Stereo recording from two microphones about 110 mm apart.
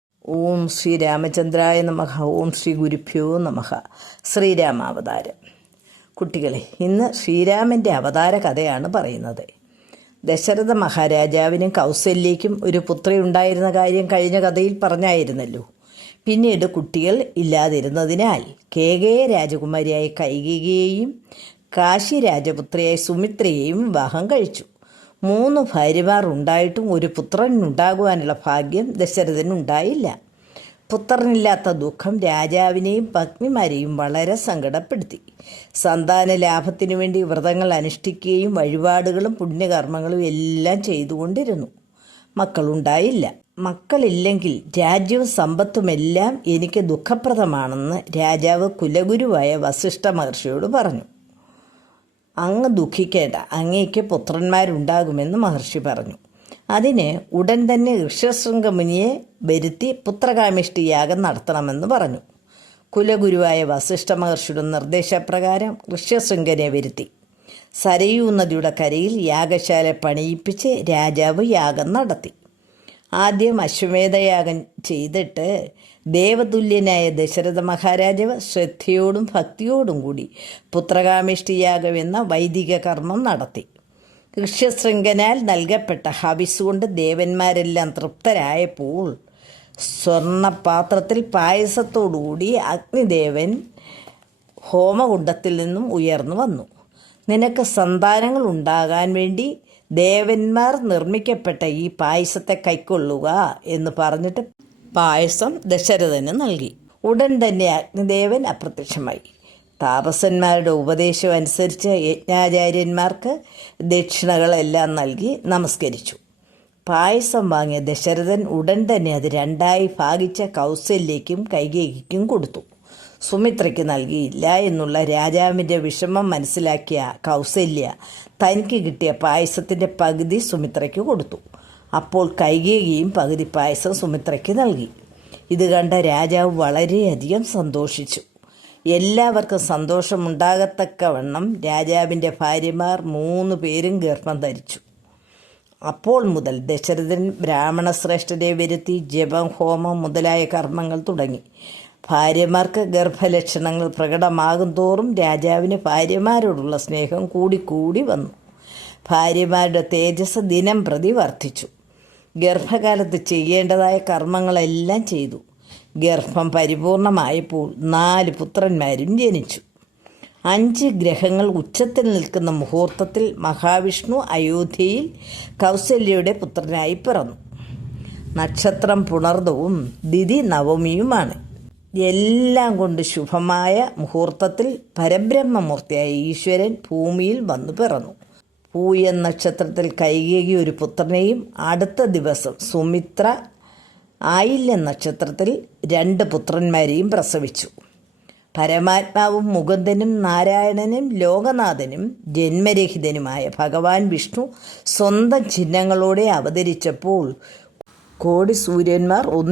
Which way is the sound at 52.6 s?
35° right (ahead or behind).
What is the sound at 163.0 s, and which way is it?
Speech, 35° right (ahead or behind).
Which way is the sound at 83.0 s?
30° right (ahead or behind).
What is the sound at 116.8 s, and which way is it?
A woman's voice, 35° right (ahead or behind).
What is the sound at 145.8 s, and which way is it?
Speech, 30° right (ahead or behind).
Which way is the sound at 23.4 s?
40° right (ahead or behind).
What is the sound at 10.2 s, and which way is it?
A woman's voice, 35° right (ahead or behind).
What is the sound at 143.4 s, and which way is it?
Speech, 30° right (ahead or behind).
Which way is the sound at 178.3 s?
25° right (ahead or behind).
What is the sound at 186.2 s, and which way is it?
A woman's voice, 30° right (ahead or behind).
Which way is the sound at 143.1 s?
15° right (ahead or behind).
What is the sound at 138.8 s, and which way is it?
A man's voice, 25° right (ahead or behind).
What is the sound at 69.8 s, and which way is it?
A woman's voice, 40° right (ahead or behind).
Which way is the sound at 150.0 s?
30° right (ahead or behind).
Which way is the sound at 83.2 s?
50° right (ahead or behind).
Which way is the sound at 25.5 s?
35° right (ahead or behind).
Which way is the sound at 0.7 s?
30° right (ahead or behind).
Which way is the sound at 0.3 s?
25° right (ahead or behind).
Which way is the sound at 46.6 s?
35° right (ahead or behind).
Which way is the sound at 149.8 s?
10° right (ahead or behind).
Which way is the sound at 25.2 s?
20° right (ahead or behind).